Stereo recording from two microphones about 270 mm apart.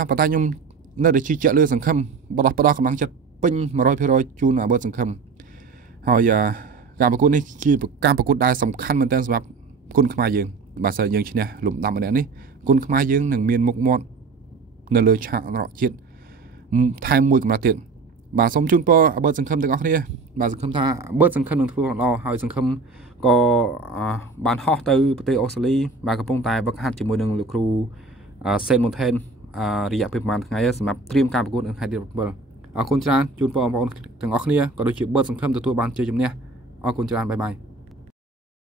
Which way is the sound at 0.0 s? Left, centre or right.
Right.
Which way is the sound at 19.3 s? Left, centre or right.
Right.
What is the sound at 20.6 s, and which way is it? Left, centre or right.
Speech, centre.